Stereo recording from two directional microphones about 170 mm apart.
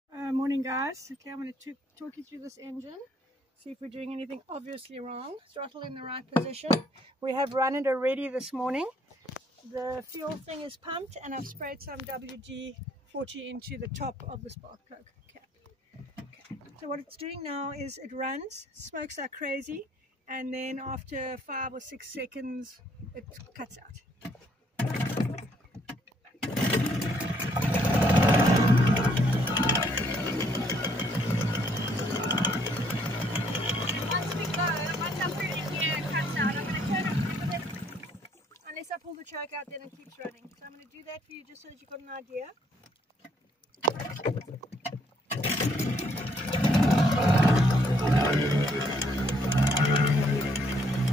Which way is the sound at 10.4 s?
35° right (ahead or behind).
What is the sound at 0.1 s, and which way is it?
Speech, 20° right (ahead or behind).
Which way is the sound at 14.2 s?
40° right (ahead or behind).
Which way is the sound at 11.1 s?
50° right (ahead or behind).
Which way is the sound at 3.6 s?
35° right (ahead or behind).